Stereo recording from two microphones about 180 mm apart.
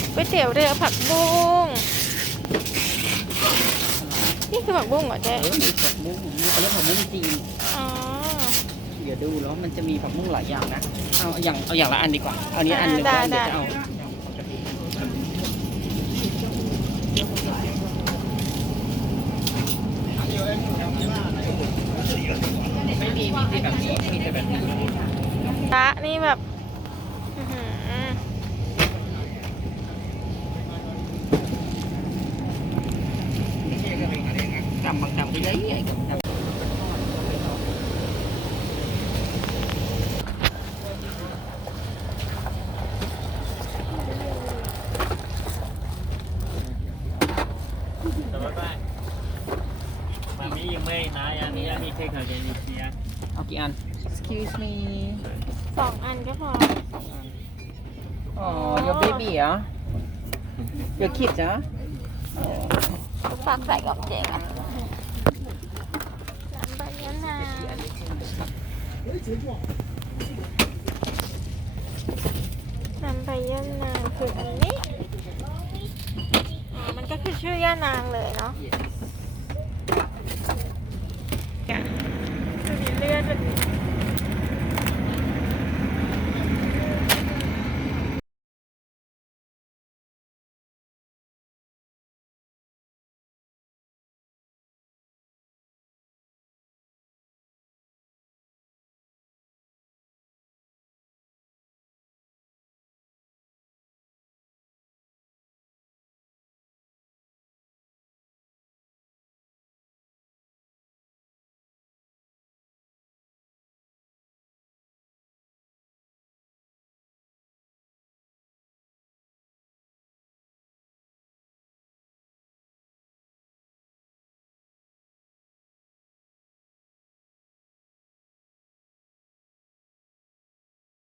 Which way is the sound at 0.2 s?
Centre (ahead or behind).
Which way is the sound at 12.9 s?
10° left (ahead or behind).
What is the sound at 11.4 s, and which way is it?
Speech, 30° left (ahead or behind).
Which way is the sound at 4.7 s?
Centre (ahead or behind).